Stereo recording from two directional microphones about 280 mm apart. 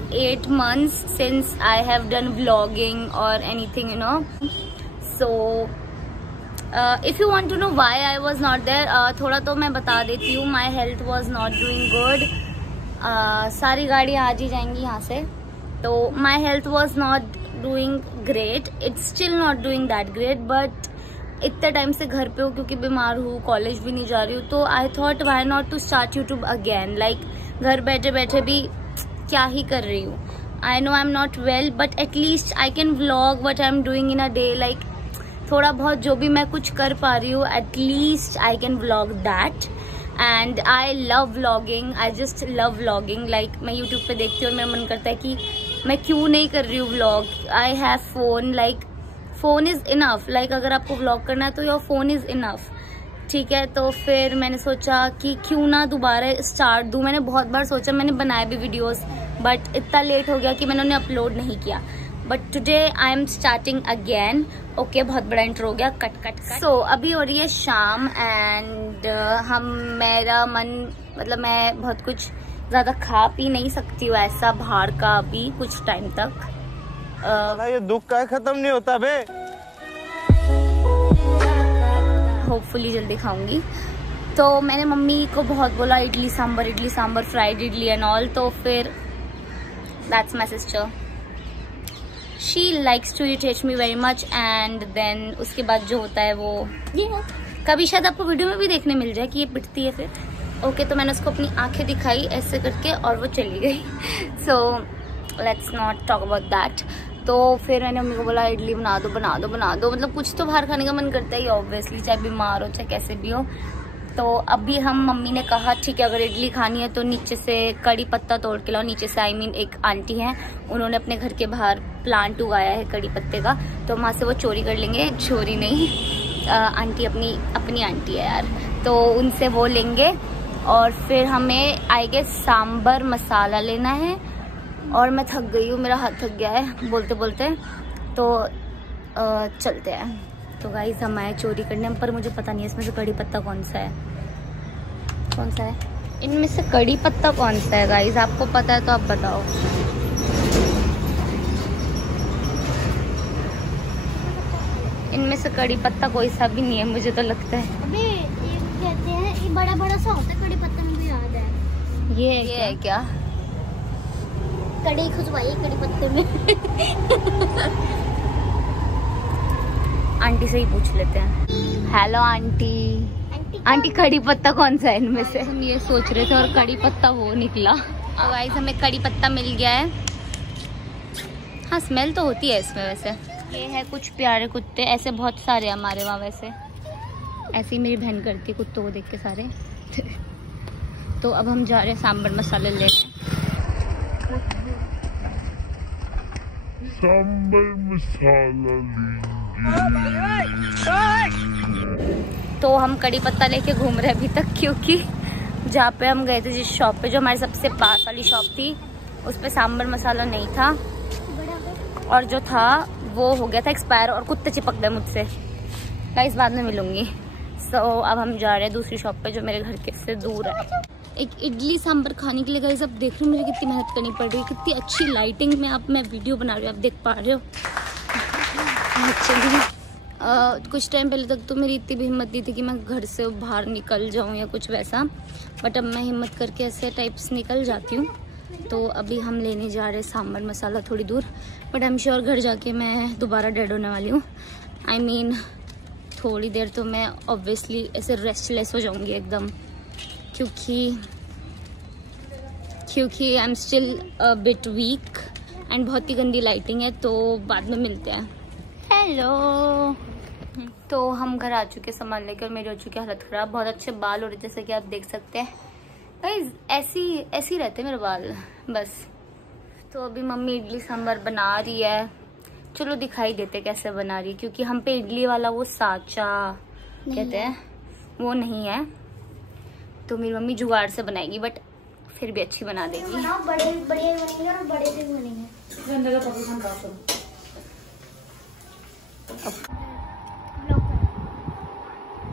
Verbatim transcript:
eight months since I have done vlogging or anything, you know. So uh, if you want to know why I was not there, uh, थोड़ा तो मैं बता देती हूँ. My health was not doing good. uh, सारी गाड़ी आज ही जाएंगी यहाँ से. तो my health was not doing great. It's still not doing that great, but इतने टाइम से घर पे हूँ क्योंकि बीमार हूँ, कॉलेज भी नहीं जा रही हूँ. तो I thought why not to start YouTube again. Like घर बैठे बैठे भी क्या ही कर रही हूँ. I know I am not well, but at least I can vlog what I am doing in a day. Like थोड़ा बहुत जो भी मैं कुछ कर पा रही हूँ, at least I can vlog that. And I love vlogging. I just love vlogging. Like मैं यूट्यूब पे देखती हूँ और मेरा मन करता है कि मैं क्यों नहीं कर रही हूँ vlog. I have phone. Like phone is enough. Like अगर आपको व्लॉग करना है तो योर फोन इज इनफ. ठीक है. तो फिर मैंने सोचा कि क्यों ना दोबारा स्टार्ट दूं. मैंने बहुत बार सोचा, मैंने बनाए भी वीडियोस, बट इतना लेट हो गया कि मैंने उन्हें अपलोड नहीं किया. But today I am starting again. Okay, बहुत बड़ा इंट्रो हो गया. Cut cut cut. सो so, अभी हो रही है शाम एंड uh, हम मेरा मन मतलब मैं बहुत कुछ ज्यादा खा पी नहीं सकती हूँ ऐसा बाहर का अभी कुछ टाइम तक. uh, ये दुख का खत्म नहीं होता बे. होपफुली जल्दी खाऊंगी. तो मैंने मम्मी को बहुत बोला idli sambar idli sambar fried idli and all. तो फिर that's my sister. She likes to it me very much. And then उसके बाद जो होता है वो ये है. कभी शायद आपको वीडियो में भी देखने मिल जाए कि ये पिटती है फिर. ओके okay, तो मैंने उसको अपनी आंखें दिखाई ऐसे करके और वो चली गई. So let's not talk about that. तो फिर मैंने मम्मी को बोला इडली बना दो बना दो बना दो. मतलब कुछ तो बाहर खाने का मन करता है ऑब्वियसली, चाहे बीमार हो चाहे कैसे भी हो. तो अभी हम मम्मी ने कहा ठीक है अगर इडली खानी है तो नीचे से कड़ी पत्ता तोड़ के लाओ. नीचे से आई मीन एक आंटी हैं, उन्होंने अपने घर के बाहर प्लांट उगाया है कड़ी पत्ते का. तो वहाँ से वो चोरी कर लेंगे. चोरी नहीं, आ, आंटी अपनी अपनी आंटी है यार. तो उनसे वो लेंगे और फिर हमें आई गेस सांबर मसाला लेना है. और मैं थक गई हूँ, मेरा हाथ थक गया है बोलते बोलते. तो आ, चलते हैं. तो गाइस हम आए चोरी करने, पर मुझे पता नहीं है इसमें से कड़ी पत्ता कौन सा है. कौन सा है इनमें से कड़ी पत्ता कौन सा है गाइस? आपको पता है तो आप बताओ. इनमें से कड़ी पत्ता कोई सा भी नहीं है मुझे तो लगता है. अबे ये कहते हैं ये बड़ा बड़ा सा होता है कड़ी पत्ता, मुझे याद है. ये ये है क्या? कड़ी खुशवाई कड़ी पत्ते में. आंटी से ही पूछ लेते हैं. Hello aunty. आंटी, आंटी कड़ी पत्ता कौन सा है इनमें से? हम ये सोच रहे थे और कड़ी पत्ता वो निकला. अब गाइस हमें कड़ी पत्ता मिल गया है. हाँ स्मेल तो होती है इसमें वैसे. ये है कुछ प्यारे कुत्ते, ऐसे बहुत सारे हमारे वहाँ. वैसे ऐसे ही मेरी बहन करती है कुत्तों को देख के सारे. तो अब हम जा रहे हैं सांबर मसाले लेने. सांबर मसाला तो हम कड़ी पत्ता लेके घूम रहे अभी तक, क्योंकि जहाँ पे हम गए थे जिस शॉप पे, जो हमारे सबसे पास वाली शॉप थी, उस पे सांबर मसाला नहीं था. और जो था वो हो गया था एक्सपायर और कुत्ते चिपक गए मुझसे. गाइस बाद में मिलूंगी. सो so, अब हम जा रहे हैं दूसरी शॉप पे जो मेरे घर के से दूर है. एक इडली सांभर खाने के लिए गाइस अब देख रही हूँ मुझे कितनी मेहनत करनी पड़ रही है. कितनी अच्छी लाइटिंग में आप मैं वीडियो बना रही हूँ, आप देख पा रहे हो. चलिए uh, कुछ टाइम पहले तक तो मेरी इतनी भी हिम्मत नहीं थी कि मैं घर से बाहर निकल जाऊँ या कुछ वैसा, बट अब मैं हिम्मत करके ऐसे टाइप्स निकल जाती हूँ. तो अभी हम लेने जा रहे हैं सांभर मसाला थोड़ी दूर, बट आई एम श्योर घर जाके मैं दोबारा डेड होने वाली हूँ. आई I मीन mean, थोड़ी देर तो मैं ऑब्वियसली ऐसे रेस्टलेस हो जाऊँगी एकदम, क्योंकि क्योंकि I am still a bit week and बहुत ही गंदी लाइटिंग है. तो बाद में मिलते हैं. हेलो. तो हम घर आ चुके सामान लेकर. मेरी हो चुकी हालत ख़राब. बहुत अच्छे बाल हो रहे जैसे कि आप देख सकते हैं. गाइस ऐसी ऐसी रहते मेरे बाल बस. तो अभी मम्मी इडली सांभर बना रही है. चलो दिखाई देते कैसे बना रही है, क्योंकि हम पे इडली वाला वो साचा कहते हैं वो नहीं है. तो मेरी मम्मी जुगाड़ से बनाएगी, बट फिर भी अच्छी बना देगी. बड़े बड़े बनेंगे और बड़े से बनेंगे. अब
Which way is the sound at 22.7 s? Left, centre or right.
Centre.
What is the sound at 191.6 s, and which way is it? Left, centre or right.
Speech, centre.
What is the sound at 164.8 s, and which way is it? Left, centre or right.
A woman's voice, centre.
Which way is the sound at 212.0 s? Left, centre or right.
Centre.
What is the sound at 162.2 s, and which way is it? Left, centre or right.
Speech, left.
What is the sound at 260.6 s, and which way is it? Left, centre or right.
A woman's voice, centre.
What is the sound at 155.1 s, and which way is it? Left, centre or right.
A woman's voice, centre.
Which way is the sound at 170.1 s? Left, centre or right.
Centre.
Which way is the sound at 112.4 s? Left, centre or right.
Centre.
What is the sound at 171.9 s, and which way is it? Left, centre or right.
A woman's voice, centre.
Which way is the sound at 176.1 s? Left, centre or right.
Centre.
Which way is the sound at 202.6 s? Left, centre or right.
Centre.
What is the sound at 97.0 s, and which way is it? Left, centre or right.
A child's voice, right.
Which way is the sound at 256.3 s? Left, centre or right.
Centre.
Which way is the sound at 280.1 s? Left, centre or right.
Centre.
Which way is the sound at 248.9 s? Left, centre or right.
Centre.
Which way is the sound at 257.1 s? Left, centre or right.
Right.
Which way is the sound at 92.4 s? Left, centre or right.
Centre.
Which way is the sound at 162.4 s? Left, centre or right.
Centre.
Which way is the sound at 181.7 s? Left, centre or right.
Centre.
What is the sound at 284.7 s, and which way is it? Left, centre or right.
A woman's voice, centre.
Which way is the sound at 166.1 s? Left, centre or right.
Right.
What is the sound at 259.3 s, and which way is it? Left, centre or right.
Music, right.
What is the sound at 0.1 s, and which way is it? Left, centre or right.
A woman's voice, centre.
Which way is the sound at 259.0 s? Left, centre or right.
Centre.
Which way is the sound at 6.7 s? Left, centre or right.
Centre.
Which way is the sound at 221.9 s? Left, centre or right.
Centre.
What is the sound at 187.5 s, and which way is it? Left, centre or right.
Speech, centre.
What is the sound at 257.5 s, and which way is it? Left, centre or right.
A woman's voice, centre.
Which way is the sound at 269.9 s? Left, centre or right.
Centre.